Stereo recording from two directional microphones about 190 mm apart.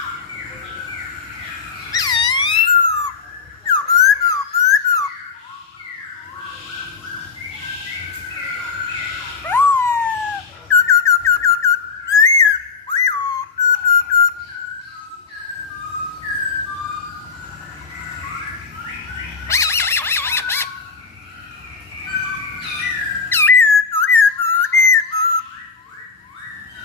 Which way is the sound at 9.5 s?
10° left (ahead or behind).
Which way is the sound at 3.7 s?
20° left (ahead or behind).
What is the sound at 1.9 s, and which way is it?
Wail, 20° left (ahead or behind).